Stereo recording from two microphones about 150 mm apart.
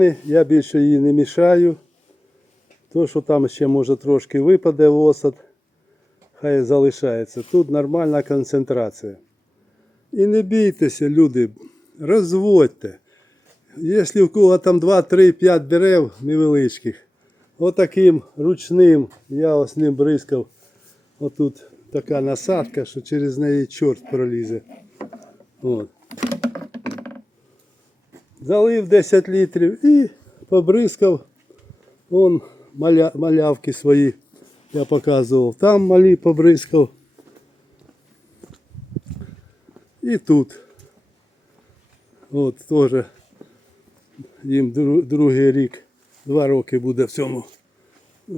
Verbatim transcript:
Я більше її не мішаю. То, що там ще може трошки випаде в осад, хай залишається. Тут нормальна концентрація. І не бійтеся, люди, розводьте. Якщо в кого там два, три, п'ять дерев невеличких, отаким ручним, я ось ним бризкав, отут така насадка, що через неї чорт пролізе. От. Залив десять літрів і побризкав. Вон маля, малявки свої я показував. Там малі побризкав. І тут. От теж їм другий рік, два роки буде в цьому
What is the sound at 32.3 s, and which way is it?
A man's voice, 20° left (ahead or behind).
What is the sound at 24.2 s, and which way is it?
Speech, 15° left (ahead or behind).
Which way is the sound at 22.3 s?
20° left (ahead or behind).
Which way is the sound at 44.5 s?
25° left (ahead or behind).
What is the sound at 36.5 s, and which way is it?
A man's voice, 35° left (ahead or behind).